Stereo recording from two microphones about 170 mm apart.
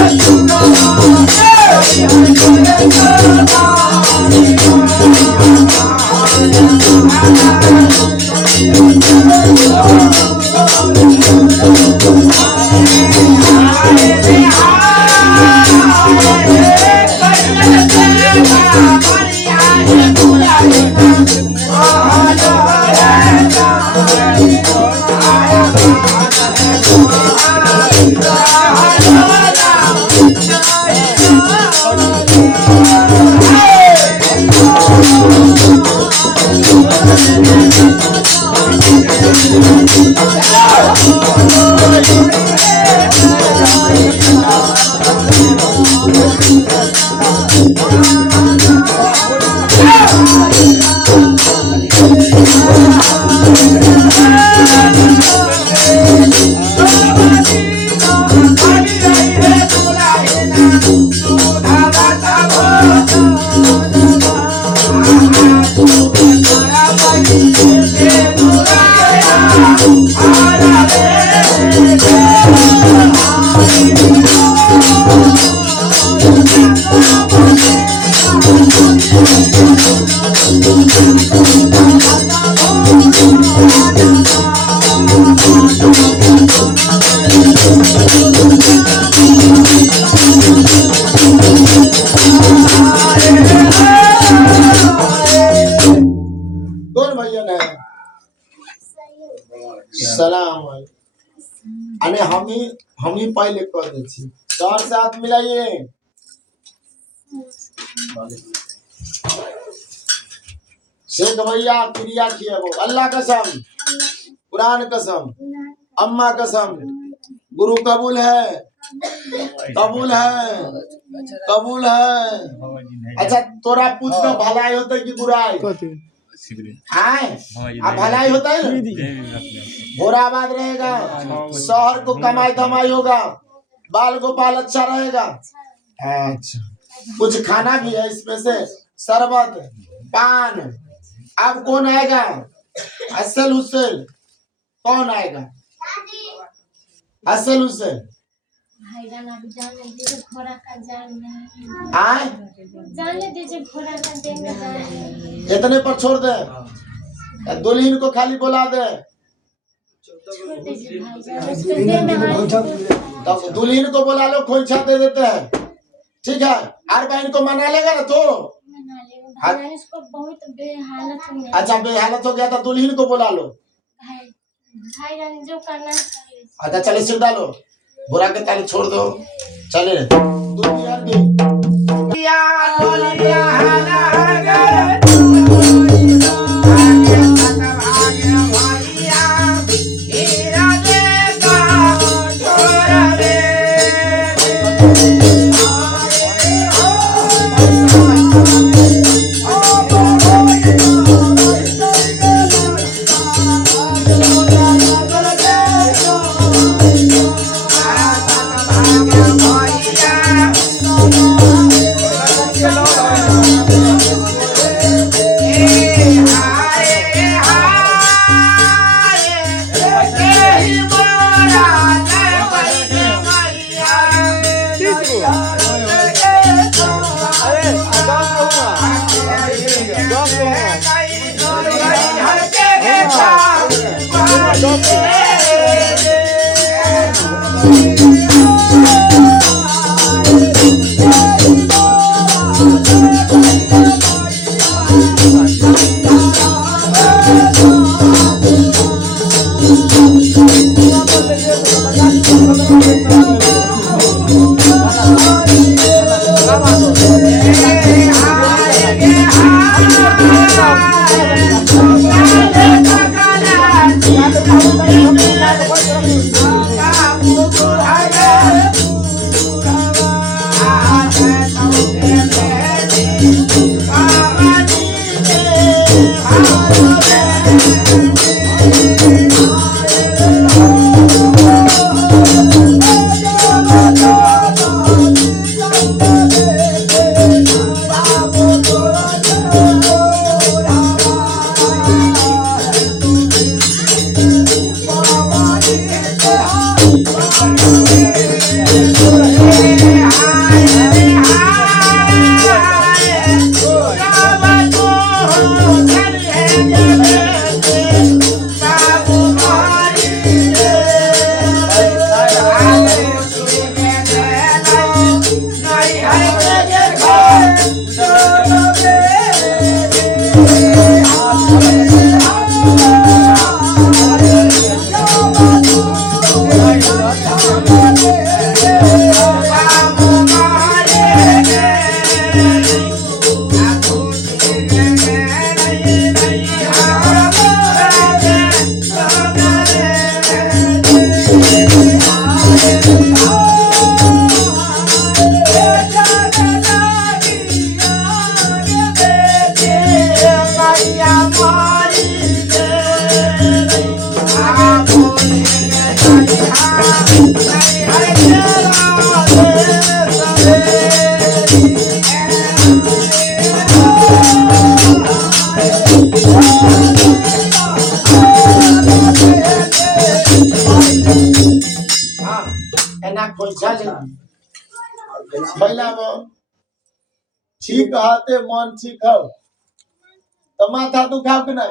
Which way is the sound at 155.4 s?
30° left (ahead or behind).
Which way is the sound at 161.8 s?
15° right (ahead or behind).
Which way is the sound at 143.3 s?
30° left (ahead or behind).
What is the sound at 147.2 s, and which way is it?
Speech, 30° left (ahead or behind).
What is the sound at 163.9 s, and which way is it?
Speech, 30° left (ahead or behind).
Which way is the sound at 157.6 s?
30° left (ahead or behind).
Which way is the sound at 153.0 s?
30° right (ahead or behind).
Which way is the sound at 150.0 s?
25° right (ahead or behind).